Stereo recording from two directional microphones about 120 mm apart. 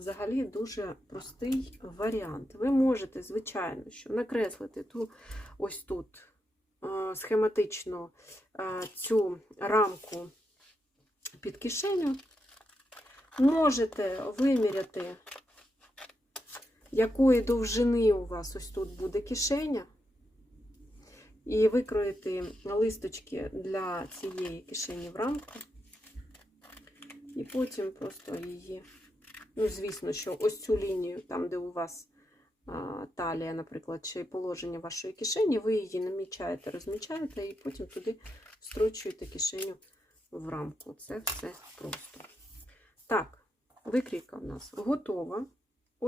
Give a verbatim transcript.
Взагалі дуже простий варіант. Ви можете, звичайно, що накреслити ту, ось тут схематично цю рамку під кишеню. Можете виміряти, якої довжини у вас ось тут буде кишеня, і викроїти листочки для цієї кишені в рамку. І потім просто її, ну, звісно, що ось цю лінію, там, де у вас а, талія, наприклад, чи положення вашої кишені, ви її намічаєте, розмічаєте, і потім туди строчуєте кишеню в рамку. Це все просто. Так, викрійка у нас готова.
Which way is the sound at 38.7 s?
30° left (ahead or behind).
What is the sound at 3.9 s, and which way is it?
Speech, 10° left (ahead or behind).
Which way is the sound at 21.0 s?
25° left (ahead or behind).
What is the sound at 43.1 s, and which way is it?
Speech, 15° left (ahead or behind).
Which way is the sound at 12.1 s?
10° left (ahead or behind).